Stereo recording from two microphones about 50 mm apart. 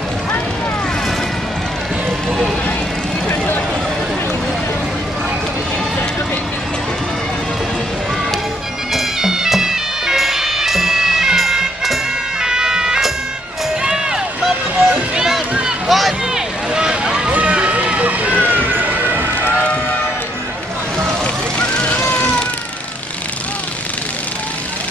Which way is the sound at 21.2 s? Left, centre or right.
Left.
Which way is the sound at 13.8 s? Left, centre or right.
Centre.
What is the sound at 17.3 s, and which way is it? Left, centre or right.
Run, right.